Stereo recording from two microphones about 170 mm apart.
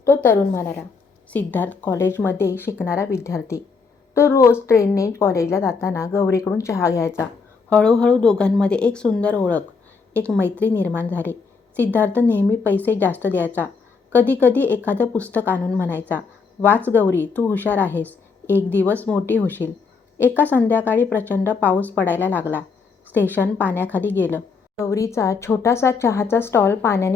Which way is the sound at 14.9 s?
10° left (ahead or behind).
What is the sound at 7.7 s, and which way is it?
A woman's voice, 5° left (ahead or behind).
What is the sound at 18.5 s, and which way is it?
A woman's voice, 10° left (ahead or behind).